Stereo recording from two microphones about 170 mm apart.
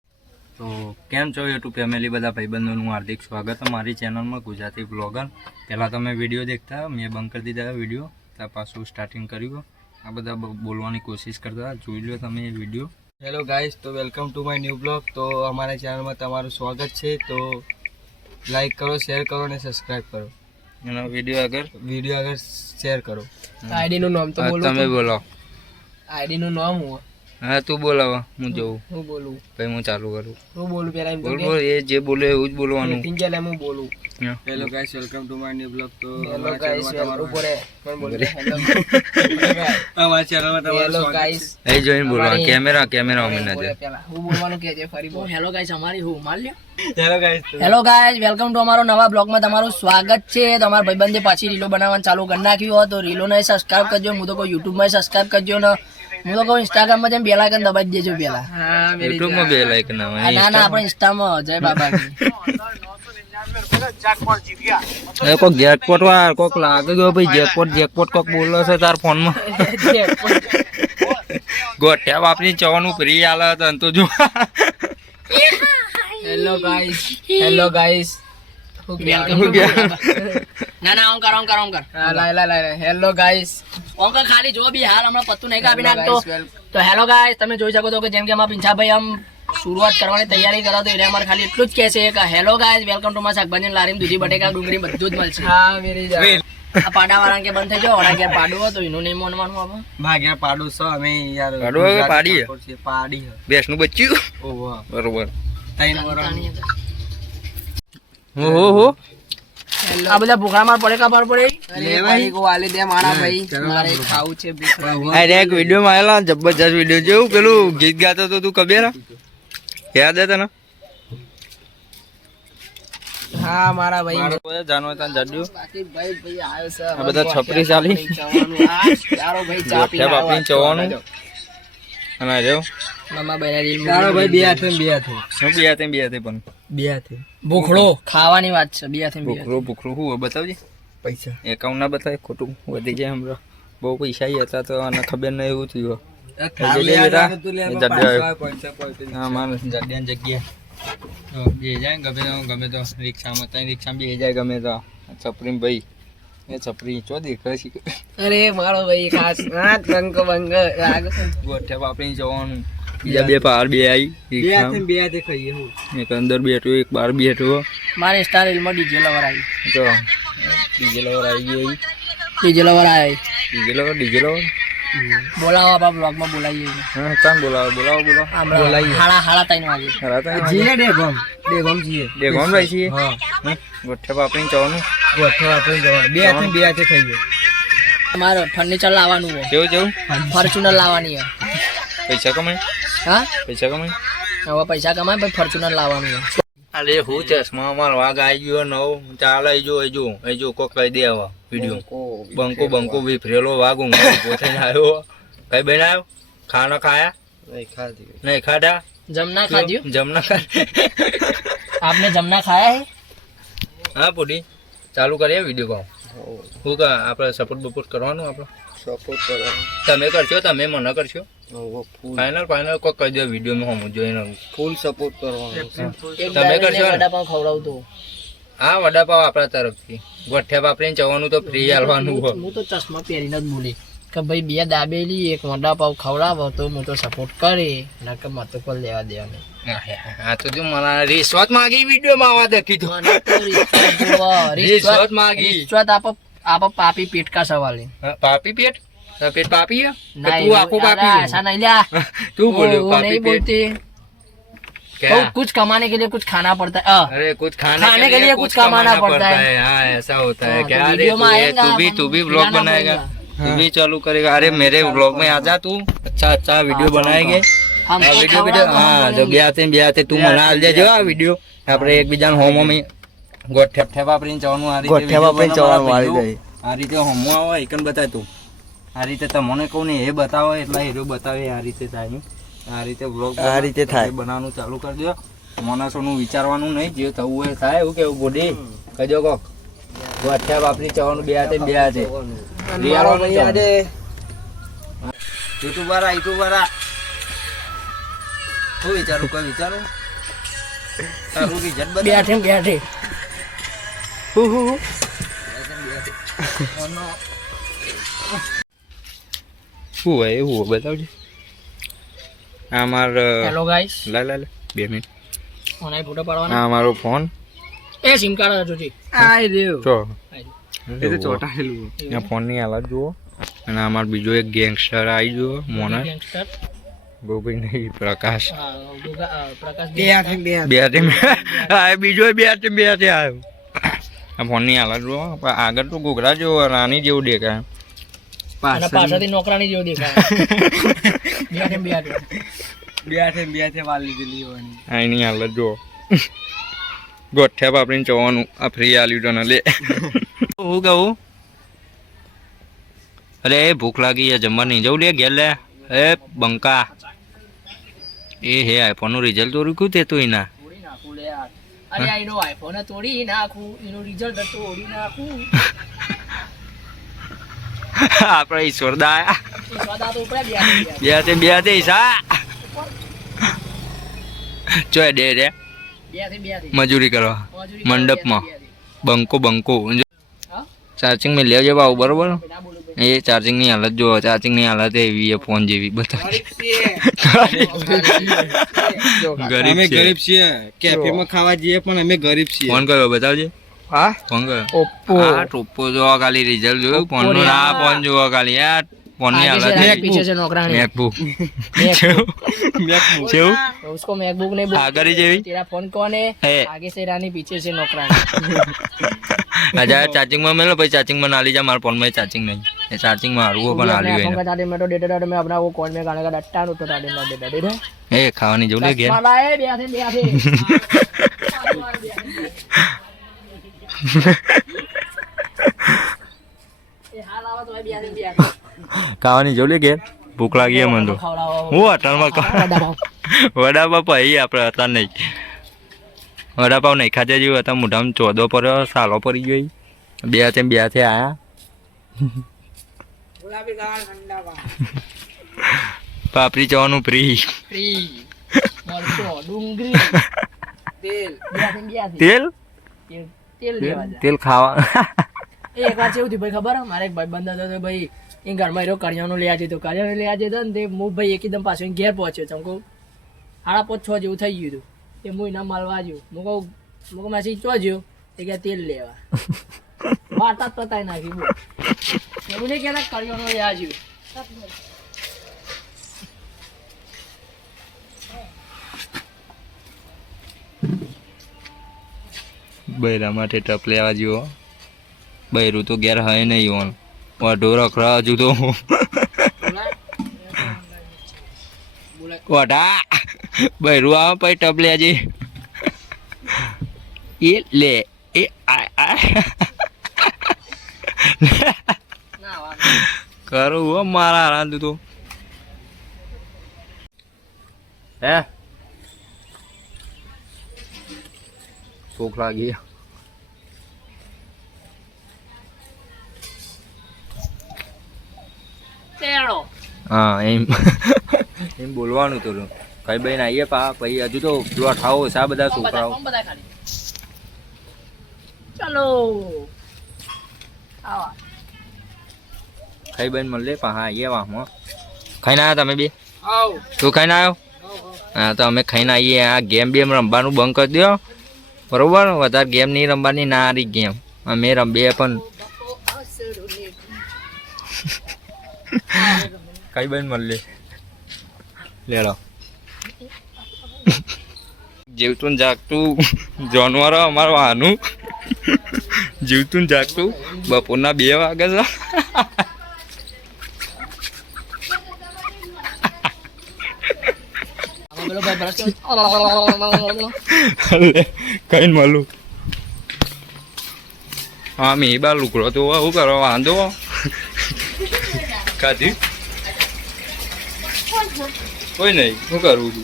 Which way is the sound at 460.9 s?
20° right (ahead or behind).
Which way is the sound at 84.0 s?
90° right.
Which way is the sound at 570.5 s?
25° right (ahead or behind).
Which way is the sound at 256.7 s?
10° right (ahead or behind).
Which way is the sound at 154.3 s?
5° left (ahead or behind).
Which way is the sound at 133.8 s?
5° right (ahead or behind).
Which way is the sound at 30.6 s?
15° right (ahead or behind).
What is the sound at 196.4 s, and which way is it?
Speech, 5° left (ahead or behind).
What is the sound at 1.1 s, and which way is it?
Speech, 10° right (ahead or behind).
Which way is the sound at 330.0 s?
70° right (ahead or behind).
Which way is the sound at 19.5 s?
35° right (ahead or behind).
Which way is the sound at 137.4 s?
90° right.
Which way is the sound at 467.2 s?
55° right (ahead or behind).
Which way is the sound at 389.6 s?
90° right.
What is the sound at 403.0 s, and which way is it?
Speech, 25° left (ahead or behind).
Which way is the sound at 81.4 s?
70° right (ahead or behind).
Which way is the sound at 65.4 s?
20° right (ahead or behind).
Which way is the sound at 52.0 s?
20° right (ahead or behind).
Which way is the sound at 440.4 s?
15° right (ahead or behind).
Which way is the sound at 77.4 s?
30° right (ahead or behind).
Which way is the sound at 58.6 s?
50° left (ahead or behind).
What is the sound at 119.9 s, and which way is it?
Speech, 10° right (ahead or behind).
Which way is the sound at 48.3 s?
15° right (ahead or behind).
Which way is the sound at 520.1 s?
5° left (ahead or behind).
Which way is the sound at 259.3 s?
60° left (ahead or behind).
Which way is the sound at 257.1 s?
60° left (ahead or behind).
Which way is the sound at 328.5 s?
60° left (ahead or behind).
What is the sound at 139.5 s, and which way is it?
Speech, 30° right (ahead or behind).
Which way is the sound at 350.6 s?
10° left (ahead or behind).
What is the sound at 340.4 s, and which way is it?
Speech, 5° right (ahead or behind).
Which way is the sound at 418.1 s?
35° left (ahead or behind).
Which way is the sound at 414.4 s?
20° left (ahead or behind).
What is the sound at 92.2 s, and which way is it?
Speech, 30° right (ahead or behind).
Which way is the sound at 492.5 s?
25° left (ahead or behind).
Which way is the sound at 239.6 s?
Centre (ahead or behind).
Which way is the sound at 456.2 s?
50° right (ahead or behind).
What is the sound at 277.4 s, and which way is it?
Speech, 50° right (ahead or behind).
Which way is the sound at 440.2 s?
25° right (ahead or behind).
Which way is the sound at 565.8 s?
5° left (ahead or behind).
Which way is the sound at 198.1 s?
40° left (ahead or behind).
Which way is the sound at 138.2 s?
20° right (ahead or behind).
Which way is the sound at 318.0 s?
30° left (ahead or behind).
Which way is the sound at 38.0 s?
5° right (ahead or behind).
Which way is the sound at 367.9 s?
10° right (ahead or behind).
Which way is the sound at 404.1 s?
35° right (ahead or behind).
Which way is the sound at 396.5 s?
Centre (ahead or behind).